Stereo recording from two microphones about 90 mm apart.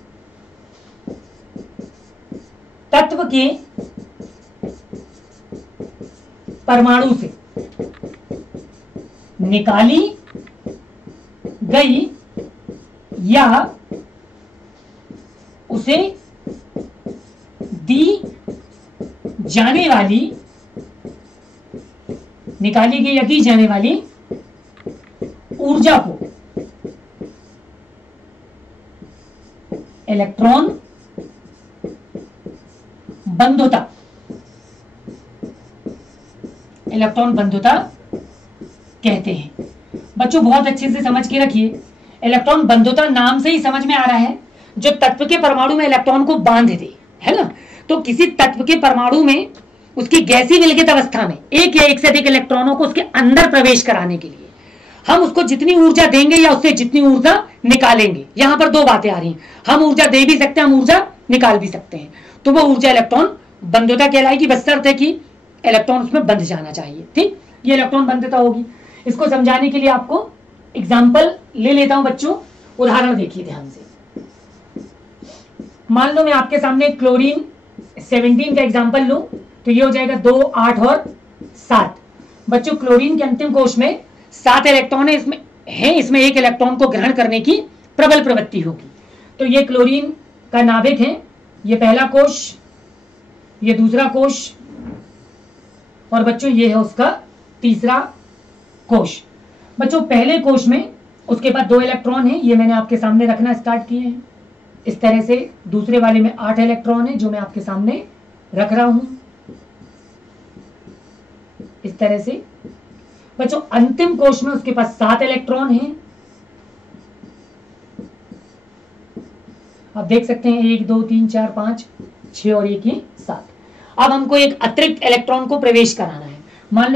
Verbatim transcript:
तत्व के परमाणु से निकाली गई या उसे दी जाने वाली निकाली गई या दी जाने वाली ऊर्जा को इलेक्ट्रॉन बंधुता इलेक्ट्रॉन बंधुता कहते हैं। बच्चों बहुत अच्छे से समझ के रखिए, इलेक्ट्रॉन बंधुता नाम से ही समझ में आ रहा है जो तत्व के परमाणु में इलेक्ट्रॉन को बांध दे, है ना। तो किसी तत्व के परमाणु में उसकी गैसीय विलगित अवस्था में एक या एक से अधिक इलेक्ट्रॉनों को उसके अंदर प्रवेश कराने के लिए हम उसको जितनी ऊर्जा देंगे या उससे जितनी ऊर्जा निकालेंगे, यहां पर दो बातें आ रही हैं। हम ऊर्जा दे भी सकते हैं, हम ऊर्जा निकाल भी सकते हैं, तो वो ऊर्जा इलेक्ट्रॉन बंधुता कहलाएगी, बस शर्त है कि इलेक्ट्रॉन उसमें बंध जाना चाहिए। ठीक, ये इलेक्ट्रॉन बंधुता होगी। इसको समझाने के लिए आपको एग्जाम्पल ले लेता हूं बच्चों, उदाहरण देखिए ध्यान से। मान लो मैं आपके सामने क्लोरीन सेवनटीन का एग्जाम्पल लूं, तो ये हो जाएगा दो, आठ और सात। बच्चों क्लोरीन के अंतिम कोश में सात इलेक्ट्रॉन है, इसमें है इसमें एक इलेक्ट्रॉन को ग्रहण करने की प्रबल प्रवृत्ति होगी। तो ये क्लोरीन का नाभिक है, ये पहला कोश, ये दूसरा कोश, और बच्चों ये है उसका तीसरा कोश। बच्चों पहले कोश में उसके पास दो इलेक्ट्रॉन है, ये मैंने आपके सामने रखना स्टार्ट किए हैं इस तरह से। दूसरे वाले में आठ इलेक्ट्रॉन है जो मैं आपके सामने रख रहा हूं इस तरह से। बच्चों अंतिम कोश में उसके पास सात इलेक्ट्रॉन हैं, आप देख सकते हैं एक, दो, तीन, चार, पांच, छह और एक, ये सात। अब हमको एक अतिरिक्त इलेक्ट्रॉन को प्रवेश कराना है। मान लो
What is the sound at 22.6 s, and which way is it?
A woman's voice, 5° right (ahead or behind).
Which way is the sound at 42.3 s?
Centre (ahead or behind).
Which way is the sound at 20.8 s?
5° right (ahead or behind).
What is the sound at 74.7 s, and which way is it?
Writing, centre (ahead or behind).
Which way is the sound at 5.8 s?
5° right (ahead or behind).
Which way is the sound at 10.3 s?
15° right (ahead or behind).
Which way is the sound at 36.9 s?
Centre (ahead or behind).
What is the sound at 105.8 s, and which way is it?
Speech, 5° right (ahead or behind).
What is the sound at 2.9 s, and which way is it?
Writing, centre (ahead or behind).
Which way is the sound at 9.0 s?
15° right (ahead or behind).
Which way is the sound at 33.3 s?
10° right (ahead or behind).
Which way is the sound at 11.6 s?
10° right (ahead or behind).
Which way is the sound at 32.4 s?
20° right (ahead or behind).